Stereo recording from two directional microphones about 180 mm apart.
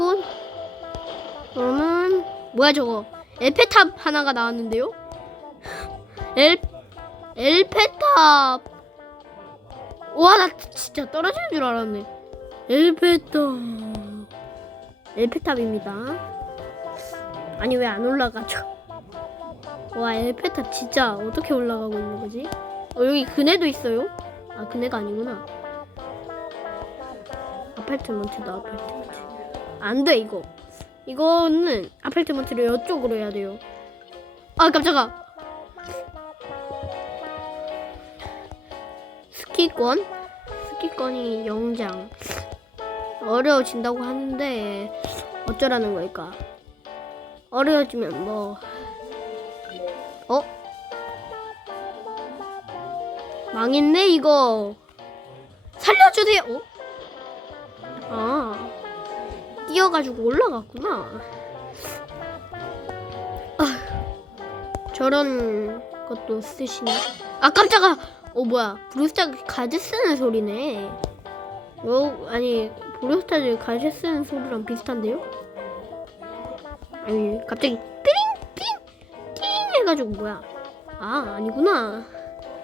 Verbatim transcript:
그러면 뭐야 저거? 엘페탑 하나가 나왔는데요? 엘 엘페탑. 와, 나 진짜 떨어지는 줄 알았네. 엘페탑. 엘페탑입니다. 아니 왜 안 올라가죠? 와, 엘페탑 진짜 어떻게 올라가고 있는 거지? 어, 여기 그네도 있어요? 아, 그네가 아니구나. 아파트먼트다, 아파트먼트. 안 돼, 이거. 이거는 아파트먼트를 이쪽으로 해야 돼요. 아, 깜짝아. 스키권? 스키권이 영장. 어려워진다고 하는데 어쩌라는 걸까? 어려워지면 뭐 어? 망했네 이거. 살려주세요. 어? 아, 뛰어가지고 올라갔구나. 아, 저런 것도 쓰시네. 아, 깜짝아. 어, 뭐야, 브루스타즈 가지 쓰는 소리네. 어, 아니 브루스타즈 가지 쓰는 소리랑 비슷한데요? 아니 갑자기 띠링 띵 띵 해가지고 뭐야? 아, 아니구나.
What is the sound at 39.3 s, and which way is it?
Music, 10° right (ahead or behind).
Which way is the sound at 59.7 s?
Centre (ahead or behind).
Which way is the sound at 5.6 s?
5° right (ahead or behind).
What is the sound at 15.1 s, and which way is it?
A child's voice, 10° right (ahead or behind).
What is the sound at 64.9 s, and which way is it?
Speech, 5° right (ahead or behind).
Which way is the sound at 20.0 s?
10° right (ahead or behind).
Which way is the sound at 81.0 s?
5° right (ahead or behind).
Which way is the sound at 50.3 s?
5° right (ahead or behind).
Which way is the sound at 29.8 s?
10° right (ahead or behind).